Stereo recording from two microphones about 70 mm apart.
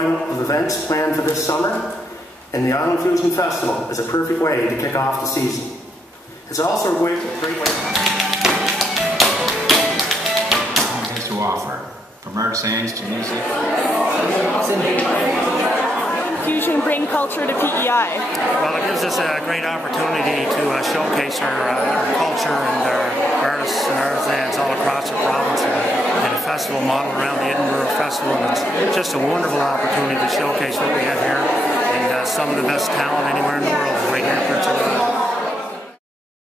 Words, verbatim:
of events planned for this summer, and the Island Fusion Festival is a perfect way to kick off the season. It's also a great, great way to offer. From artisans to music. Fusion bring culture to P E I. Well, it gives us a great opportunity to uh, showcase our, uh, our culture and our artists and artisans all across the province in a festival modeled around the Edinburgh Festival. And it's just a wonderful opportunity to showcase what we have here, and uh, some of the best talent anywhere in the world is right here in Prince Edward Island.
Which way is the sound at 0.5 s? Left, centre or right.
Left.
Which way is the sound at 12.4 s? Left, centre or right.
Right.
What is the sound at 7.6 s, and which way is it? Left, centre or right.
Tap, centre.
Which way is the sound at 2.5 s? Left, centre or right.
Left.